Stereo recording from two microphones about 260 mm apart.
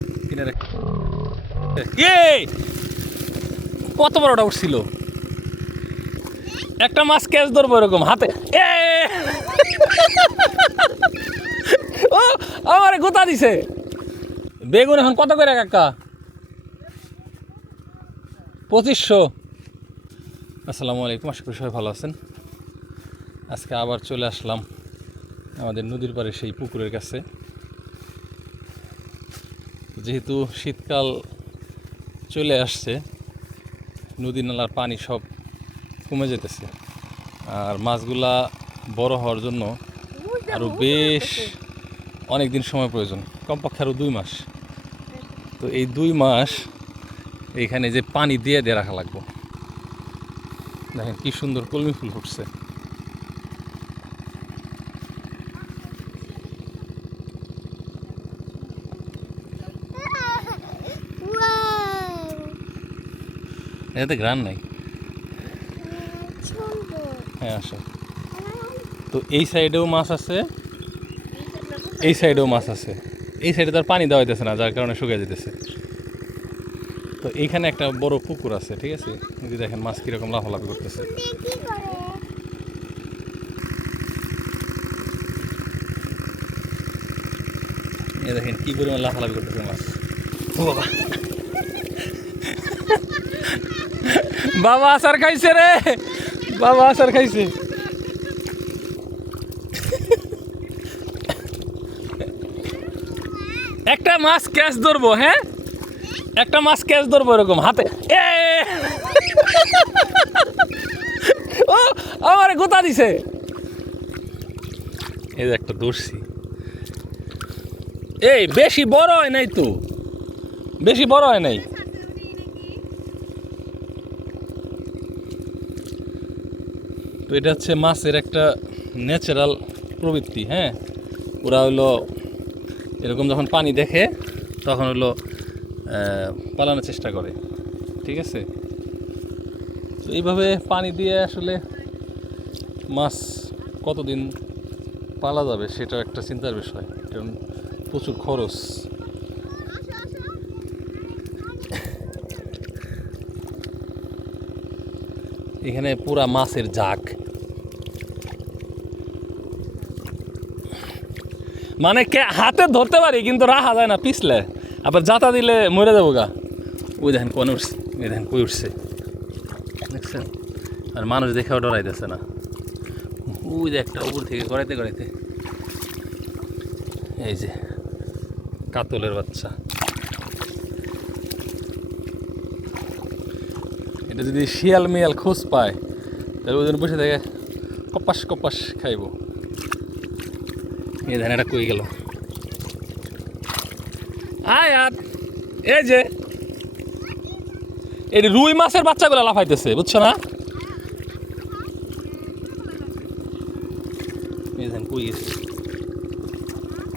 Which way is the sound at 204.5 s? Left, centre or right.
Centre.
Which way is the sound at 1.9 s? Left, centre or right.
Centre.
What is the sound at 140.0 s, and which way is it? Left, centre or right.
Speech, centre.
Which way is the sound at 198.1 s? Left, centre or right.
Centre.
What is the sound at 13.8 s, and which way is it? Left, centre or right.
Boat, right.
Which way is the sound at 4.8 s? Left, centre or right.
Centre.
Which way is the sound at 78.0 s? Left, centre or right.
Left.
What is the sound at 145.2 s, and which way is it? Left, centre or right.
Speech, centre.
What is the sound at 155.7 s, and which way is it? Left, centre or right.
Speech, centre.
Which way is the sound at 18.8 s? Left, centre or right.
Centre.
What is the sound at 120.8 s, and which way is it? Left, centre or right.
Speech, centre.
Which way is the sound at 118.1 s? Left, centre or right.
Centre.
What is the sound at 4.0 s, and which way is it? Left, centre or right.
Speech, centre.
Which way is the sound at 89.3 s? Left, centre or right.
Centre.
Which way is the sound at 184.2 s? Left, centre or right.
Centre.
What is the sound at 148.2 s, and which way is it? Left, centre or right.
Speech, centre.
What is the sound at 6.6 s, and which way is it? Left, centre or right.
Speech, centre.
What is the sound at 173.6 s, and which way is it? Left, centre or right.
Speech, centre.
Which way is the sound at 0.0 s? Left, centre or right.
Right.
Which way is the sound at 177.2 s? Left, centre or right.
Centre.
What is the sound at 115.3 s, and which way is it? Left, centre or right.
Speech, centre.